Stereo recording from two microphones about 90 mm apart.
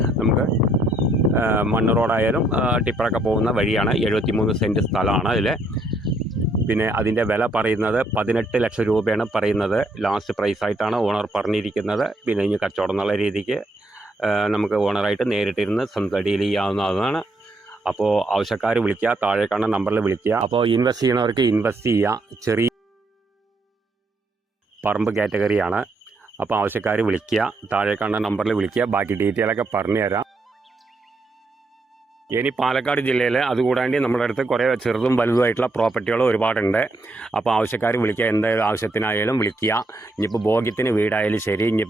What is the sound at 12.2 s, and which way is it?
Speech, 15° right (ahead or behind).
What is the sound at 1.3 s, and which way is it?
Speech, 25° right (ahead or behind).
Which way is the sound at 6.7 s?
25° right (ahead or behind).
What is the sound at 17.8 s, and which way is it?
Speech, 5° right (ahead or behind).